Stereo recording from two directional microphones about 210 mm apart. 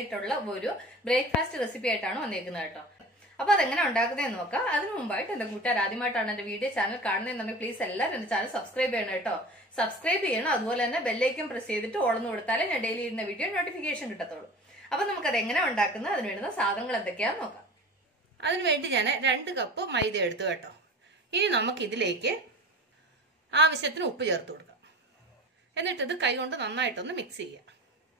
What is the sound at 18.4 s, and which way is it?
A woman's voice, 55° right (ahead or behind).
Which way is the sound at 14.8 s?
5° left (ahead or behind).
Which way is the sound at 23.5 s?
55° right (ahead or behind).